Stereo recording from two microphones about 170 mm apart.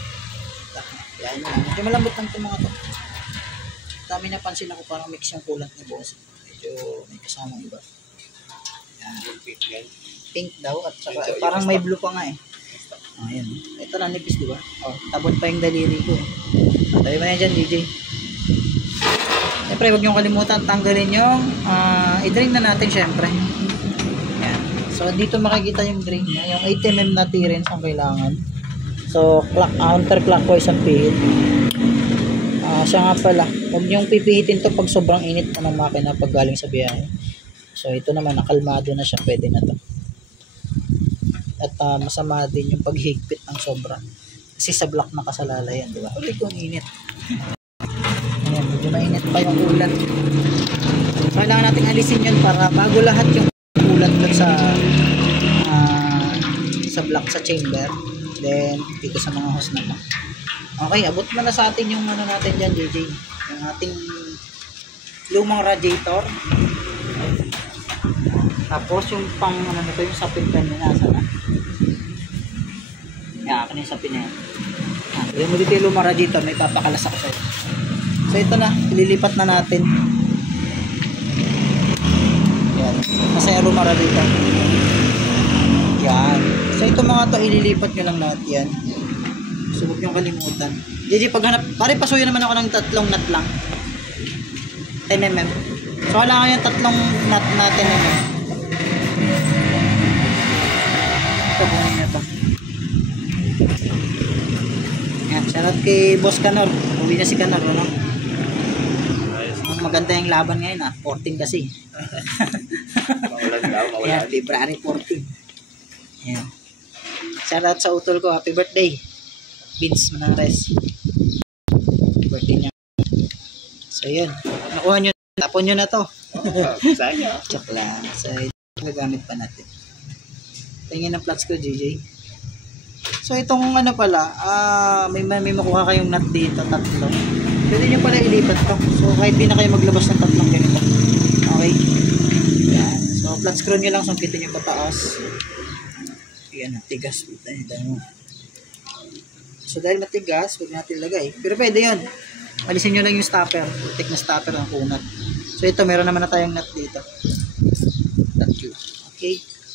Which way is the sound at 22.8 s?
70° right (ahead or behind).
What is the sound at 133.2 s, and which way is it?
Speech, 40° right (ahead or behind).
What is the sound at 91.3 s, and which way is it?
A man's voice, 40° right (ahead or behind).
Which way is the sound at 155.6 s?
75° right (ahead or behind).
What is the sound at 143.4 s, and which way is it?
Speech, 40° right (ahead or behind).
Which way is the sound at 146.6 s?
50° right (ahead or behind).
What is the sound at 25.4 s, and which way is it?
Speech, 40° right (ahead or behind).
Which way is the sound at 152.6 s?
65° right (ahead or behind).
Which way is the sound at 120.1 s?
45° right (ahead or behind).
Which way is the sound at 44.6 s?
50° right (ahead or behind).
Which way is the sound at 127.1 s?
30° right (ahead or behind).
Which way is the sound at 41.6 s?
55° right (ahead or behind).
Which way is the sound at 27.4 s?
40° right (ahead or behind).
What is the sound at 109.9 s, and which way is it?
A man's voice, 40° right (ahead or behind).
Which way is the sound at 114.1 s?
45° right (ahead or behind).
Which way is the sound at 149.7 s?
50° right (ahead or behind).